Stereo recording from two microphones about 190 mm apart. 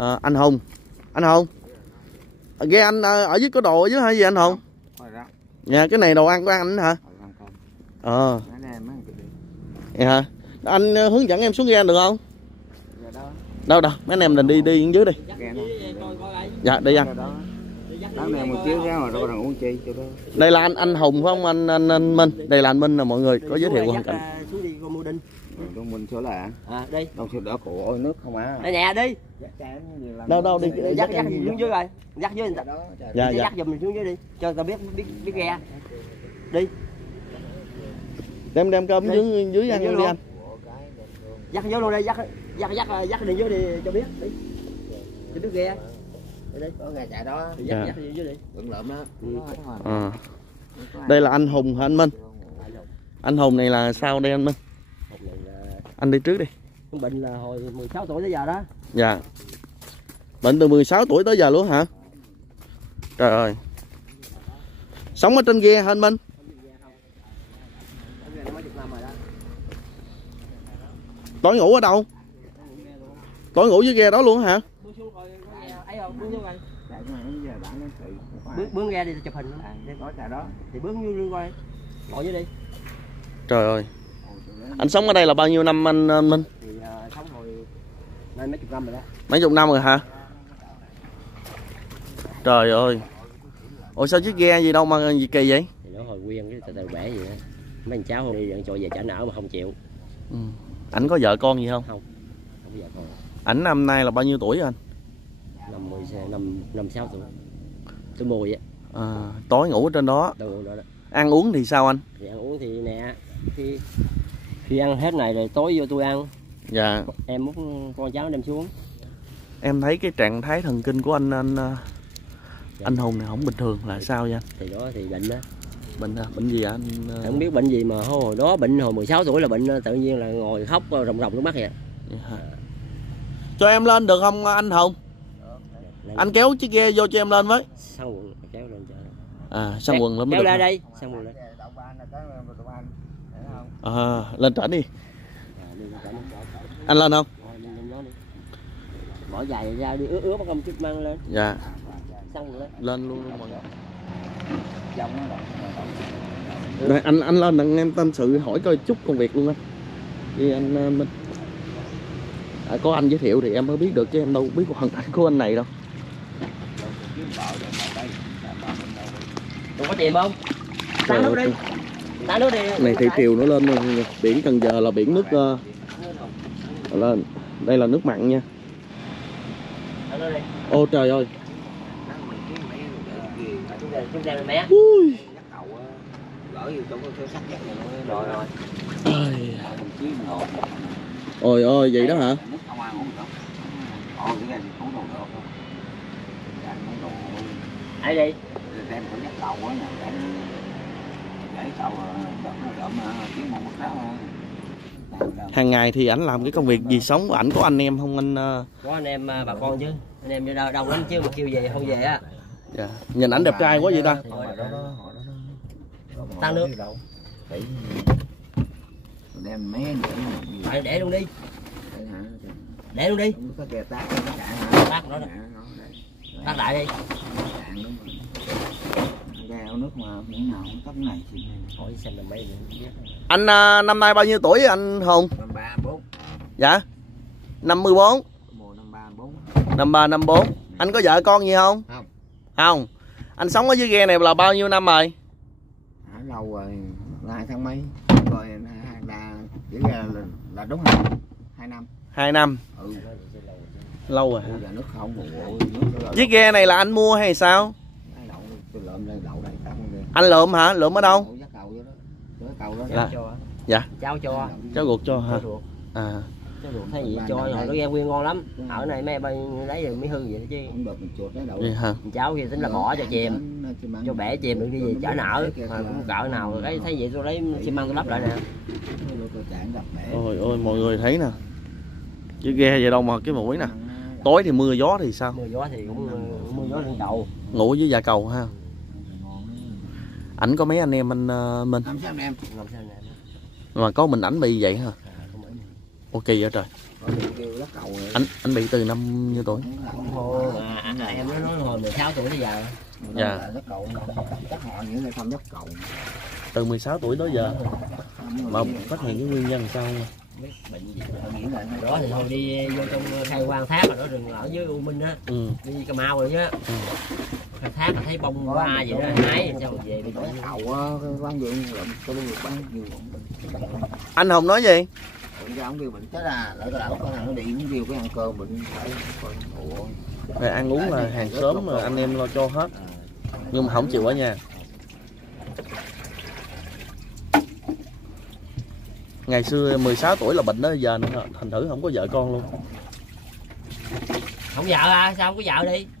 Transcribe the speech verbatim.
À, anh Hùng, anh Hùng, ghê anh ở dưới có đồ ở dưới hay gì anh Hùng? Dạ, cái này đồ ăn của anh hả? Ờ. Dạ hả? Anh hướng dẫn em xuống ghe được không? Đâu đâu, mấy anh em mình đi đi dưới đi. Dạ đi anh. Đây là anh anh Hùng phải không anh anh, anh Minh? Đây là anh Minh là mọi người có giới thiệu hoàn cảnh. Xuống đi con mua đinh. Con Minh số là. À đi. Đâu sẽ đỡ cổ ôi nước không á. Ở nhà đi. Đâu đâu đi dắt dắt xuống dưới rồi. Dắt dưới đó. Dạ dạ. Dắt giùm mình xuống dưới đi. Cho tao biết biết biết ghe. Đi. Đem đem cơm dưới dưới ăn đi anh. Dắt dưới luôn đây, dắt dắt dắt dắt đi dưới đi cho biết đi. Cho biết ghe. Đi có ghe chạy đó. Dắt dắt đi dưới đi. Đừng lượm đó. À. Đây là anh Hùng hả anh Minh? Anh Hùng này là sao đây anh Minh? Anh đi trước đi. Bệnh là hồi mười sáu tuổi tới giờ đó. Dạ. Bệnh từ mười sáu tuổi tới giờ luôn hả? Trời ơi. Sống ở trên ghe hả anh Minh? Tối ngủ ở đâu? Tối ngủ với ghe đó luôn hả? Bước bước ghe đi chụp hình. Thì bước như coi. Ngồi dưới đi. Trời ơi. Anh sống ở đây là bao nhiêu năm anh, anh Minh? Thì uh, sống hồi nay mấy chục năm rồi đó. Mấy chục năm rồi hả? Trời ơi. Ủa sao chiếc ghe gì đâu mà gì kỳ vậy? Thì nó hồi nguyên cái tờ tờ bẻ gì đó. Mấy anh cháu đi dẫn trội về trả nợ mà không chịu. Ừ. Ảnh có vợ con gì không? Không. Không có vợ con. Ảnh năm nay là bao nhiêu tuổi anh? Năm mươi năm năm sáu tuổi. Tuổi mùi á. À, tối ngủ ở trên đó. Đúng đó đó. Ăn uống thì sao anh? Thì ăn uống thì nè, khi khi ăn hết này rồi tối vô tôi ăn. Dạ. Em muốn con cháu đem xuống. Em thấy cái trạng thái thần kinh của anh anh dạ. anh Hùng này không bình thường là thì, sao vậy anh? Thì đó thì bệnh đó. Bệnh hả? Bệnh gì anh? Không biết bệnh gì mà hồi đó bệnh hồi mười sáu tuổi là bệnh tự nhiên là ngồi khóc ròng ròng nước mắt vậy. Dạ. Cho em lên được không anh Hùng? Lên. Anh kéo chiếc ghe vô cho em lên với. Sao kéo lên cho. À, sang quần lắm kéo ra đây, sang quần lên. À, lên trển đi. Anh lên không? Bỏ giày ra đi ướt ướt bắt không chút mang lên. Dạ. Sang quần lên. Lên luôn luôn mọi người. Đây, anh anh lên đặng em tâm sự hỏi coi chút công việc luôn anh. Đi anh Minh. À, có anh giới thiệu thì em mới biết được chứ em đâu biết hoàn cảnh của anh này đâu. Không có tiền không? Tán nước đi. Tán nước đi. Này thủy triều nó lên rồi. Biển Cần Giờ là biển nước uh, lên. Đây là nước mặn nha. Ô trời ơi. Chúng ta lên mé. Ui. Rồi rồi. Ôi ôi vậy đó hả? Ai đi? Đem thử nhắc cầu á nè, để cầu đậm tiếng một tháng. Hàng ngày thì ảnh làm cái công việc gì sống của ảnh, có anh em không anh? Có anh em bà con chứ, anh em đâu đông lắm chứ mà kêu về không về á. Dạ. Nhìn ảnh đẹp trai quá vậy ta. Tăng nước. Đem mé để để luôn đi. Để luôn đi. Tắt nó đó. Tắt lại đi. Nước mà miếng nào tóc này thì hỏi xem là mấy anh uh, năm nay bao nhiêu tuổi anh Hùng? năm ba bốn. Dạ. năm mươi bốn. năm ba năm bốn. Anh có vợ con gì không? Không. Không. Anh sống ở dưới ghe này là bao nhiêu năm rồi? À, lâu rồi, hai tháng mấy. Rồi là chỉ là, là đúng rồi. hai năm. hai năm. Ừ. Lâu rồi. Hả? Nước không, nước chiếc ghe này là anh mua hay sao? Anh lượm hả? Lượm ở đâu? Là... Dạ. Cháu cho. Cháu ruột cho hả? À. Cháu ruột thấy gì cho, rồi nó ghe nguyên ngon lắm. Ở này mấy bên lấy rồi mới hư vậy chứ. Vậy hả? Cháu kia tính là bỏ cho chìm, cho bẻ chìm được đi về trả nợ. Mà cũng cỡ nào rồi cái thấy vậy tôi lấy xi măng tôi lắp lại nè. Ôi ôi mọi người thấy nè. Chứ ghe vậy đâu mà cái mũi nè. Tối thì mưa gió thì sao? Mưa gió thì cũng mưa gió lên cầu. Ngủ dưới dạ cầu ha. Ảnh có mấy anh em anh uh, Minh? Năm sáu anh em. Mà có mình ảnh bị vậy hả? Ok vậy trời. Anh anh bị từ năm nhiêu tuổi? Anh là em nó nói hồi mười sáu tuổi tới giờ. Dạ. Từ mười sáu tuổi tới giờ. Mà phát hiện cái nguyên nhân sao không? Đó thì thôi đi vô trong khai quan thác rồi đó, rừng ở dưới U Minh á. Ừ. Đi Cà Mau rồi chứ. Ừ. Khai thác mà thấy bông hoa vậy đó, hái sao về đi cầu á, quán vườn cho nó bán vườn. Anh Hùng nói gì? Ông kêu bệnh chết à, lại cái đảo con nào nó điện nó kêu cái ăn cơm bệnh phải rồi ăn uống là hàng xóm mà anh em lo cho hết. Nhưng mà không chịu ở nhà. Ngày xưa mười sáu tuổi là bệnh đó, giờ thành thử không có vợ con luôn. Không vợ à? Sao không có vợ đi?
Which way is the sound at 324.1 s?
15° left (ahead or behind).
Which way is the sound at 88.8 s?
15° left (ahead or behind).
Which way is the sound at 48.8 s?
30° left (ahead or behind).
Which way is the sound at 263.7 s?
10° left (ahead or behind).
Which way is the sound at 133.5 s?
30° left (ahead or behind).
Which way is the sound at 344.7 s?
45° left (ahead or behind).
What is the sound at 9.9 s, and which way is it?
Speech, 20° left (ahead or behind).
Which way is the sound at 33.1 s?
40° left (ahead or behind).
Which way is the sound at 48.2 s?
45° left (ahead or behind).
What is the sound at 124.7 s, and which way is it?
Speech, 65° right (ahead or behind).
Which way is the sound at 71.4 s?
35° left (ahead or behind).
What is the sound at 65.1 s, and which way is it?
A man's voice, 35° left (ahead or behind).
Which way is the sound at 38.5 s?
35° left (ahead or behind).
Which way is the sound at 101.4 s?
Centre (ahead or behind).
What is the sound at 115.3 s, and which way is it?
Speech, 30° right (ahead or behind).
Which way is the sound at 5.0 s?
Centre (ahead or behind).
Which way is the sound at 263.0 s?
25° left (ahead or behind).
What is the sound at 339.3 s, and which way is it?
Speech, 20° left (ahead or behind).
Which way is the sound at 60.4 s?
30° left (ahead or behind).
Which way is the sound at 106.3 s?
70° right (ahead or behind).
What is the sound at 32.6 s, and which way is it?
Speech, 55° left (ahead or behind).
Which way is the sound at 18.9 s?
5° left (ahead or behind).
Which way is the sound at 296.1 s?
25° left (ahead or behind).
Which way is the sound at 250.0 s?
5° left (ahead or behind).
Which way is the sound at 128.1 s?
65° right (ahead or behind).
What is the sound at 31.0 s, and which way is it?
Speech, 15° right (ahead or behind).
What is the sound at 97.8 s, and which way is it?
Speech, 60° right (ahead or behind).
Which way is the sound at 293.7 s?
10° left (ahead or behind).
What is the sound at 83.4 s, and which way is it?
Speech, 15° left (ahead or behind).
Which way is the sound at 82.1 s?
25° right (ahead or behind).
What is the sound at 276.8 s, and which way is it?
A man's voice, 25° left (ahead or behind).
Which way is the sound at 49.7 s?
15° left (ahead or behind).